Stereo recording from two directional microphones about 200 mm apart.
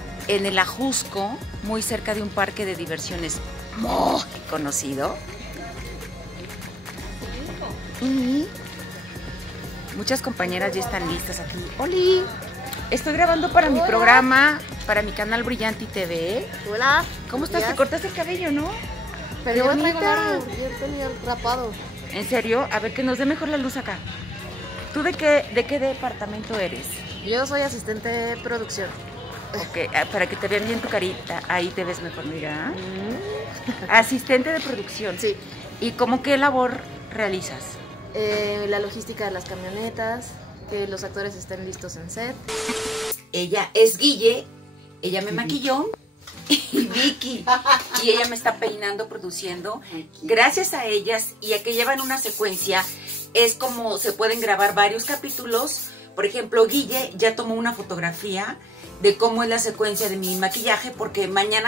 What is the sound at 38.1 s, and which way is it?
A woman's voice, 15° right (ahead or behind).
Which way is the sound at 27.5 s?
20° right (ahead or behind).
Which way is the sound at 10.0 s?
5° left (ahead or behind).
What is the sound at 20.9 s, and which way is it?
Speech, 20° right (ahead or behind).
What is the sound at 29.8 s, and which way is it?
Speech, 5° left (ahead or behind).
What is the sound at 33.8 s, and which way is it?
A woman's voice, 10° left (ahead or behind).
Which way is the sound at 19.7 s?
20° right (ahead or behind).